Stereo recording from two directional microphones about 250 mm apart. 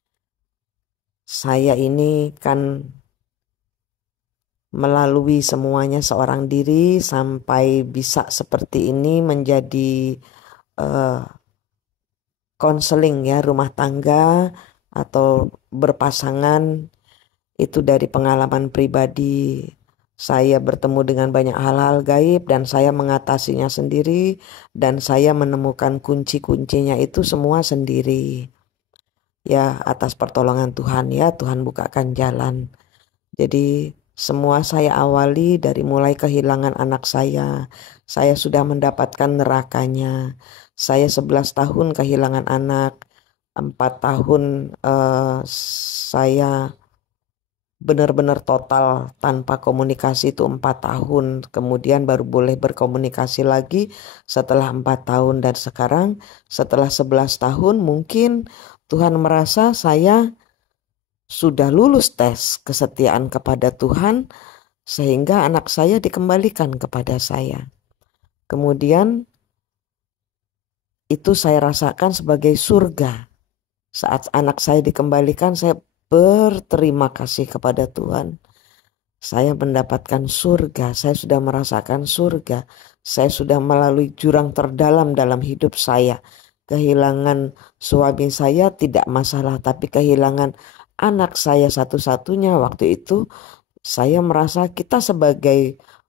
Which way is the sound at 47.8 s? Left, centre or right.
Left.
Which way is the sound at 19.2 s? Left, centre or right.
Left.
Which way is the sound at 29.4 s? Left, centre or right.
Left.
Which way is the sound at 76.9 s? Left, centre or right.
Left.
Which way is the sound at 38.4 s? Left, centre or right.
Left.